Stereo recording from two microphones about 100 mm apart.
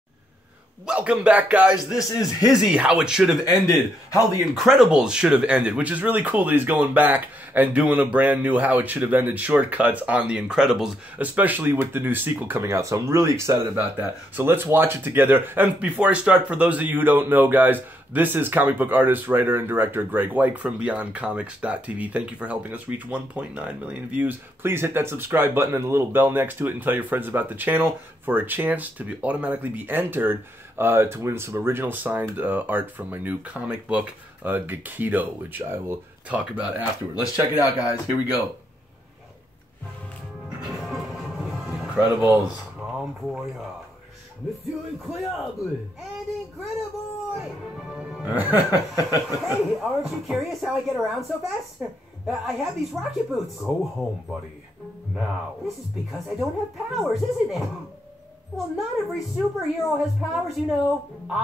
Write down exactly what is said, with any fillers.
Welcome back, guys. This is Hizzy, how it should have ended, how The Incredibles should have ended, which is really cool that he's going back and doing a brand new how it should have ended shortcuts on The Incredibles, especially with the new sequel coming out. So I'm really excited about that. So let's watch it together. And before I start, for those of you who don't know, guys, this is comic book artist, writer, and director Greg Weik from Beyond Comics dot T V. Thank you for helping us reach one point nine million views. Please hit that subscribe button and the little bell next to it and tell your friends about the channel for a chance to be automatically be entered uh, to win some original signed uh, art from my new comic book, uh, Gekido, which I will talk about afterward. Let's check it out, guys. Here we go. Incredibles. Bon voyage. Monsieur Incroyable. And Incrediboy. Hey, aren't you curious how I get around so fast? I have these rocket boots. Go home, buddy. Now. This is because I don't have powers, isn't it? Well, not every superhero has powers, you know.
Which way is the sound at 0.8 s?
15° right (ahead or behind).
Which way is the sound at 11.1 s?
15° right (ahead or behind).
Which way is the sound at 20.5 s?
15° right (ahead or behind).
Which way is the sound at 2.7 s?
10° right (ahead or behind).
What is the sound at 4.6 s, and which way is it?
Speech, 5° right (ahead or behind).